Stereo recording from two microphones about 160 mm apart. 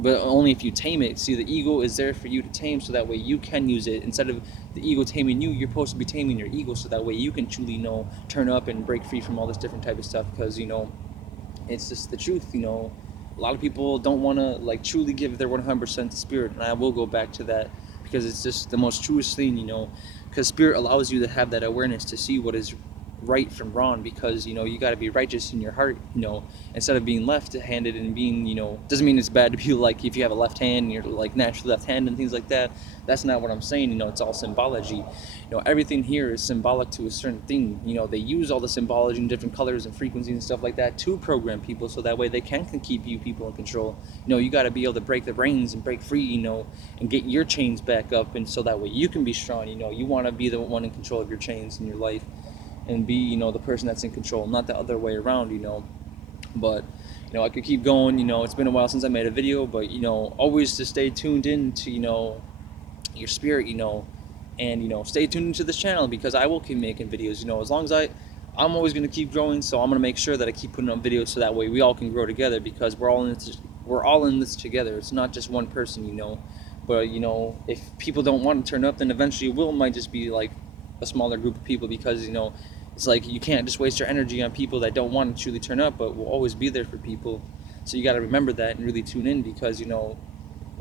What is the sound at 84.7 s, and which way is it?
Speech, 45° left (ahead or behind).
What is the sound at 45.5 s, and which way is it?
Speech, 15° left (ahead or behind).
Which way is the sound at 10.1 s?
50° left (ahead or behind).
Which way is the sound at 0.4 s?
15° left (ahead or behind).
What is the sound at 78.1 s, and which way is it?
Speech, 50° left (ahead or behind).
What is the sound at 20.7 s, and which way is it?
Speech, 60° left (ahead or behind).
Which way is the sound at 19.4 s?
20° left (ahead or behind).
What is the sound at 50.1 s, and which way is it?
Speech, 45° left (ahead or behind).